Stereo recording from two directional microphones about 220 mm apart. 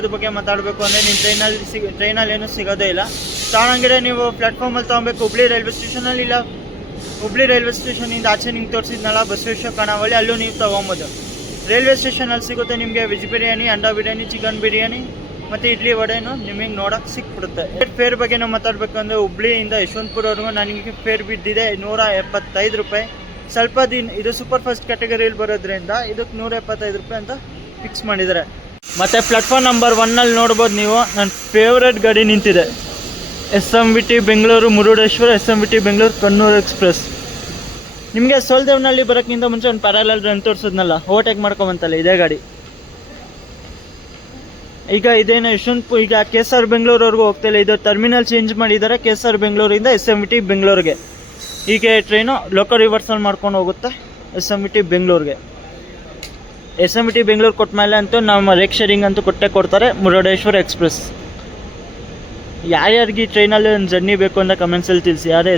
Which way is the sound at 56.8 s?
10° left (ahead or behind).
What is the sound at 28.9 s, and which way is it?
Speech, centre (ahead or behind).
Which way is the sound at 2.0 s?
10° right (ahead or behind).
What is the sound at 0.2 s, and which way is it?
Speech, 10° right (ahead or behind).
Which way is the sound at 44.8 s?
15° left (ahead or behind).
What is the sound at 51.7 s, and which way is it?
Speech, centre (ahead or behind).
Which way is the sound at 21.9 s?
15° right (ahead or behind).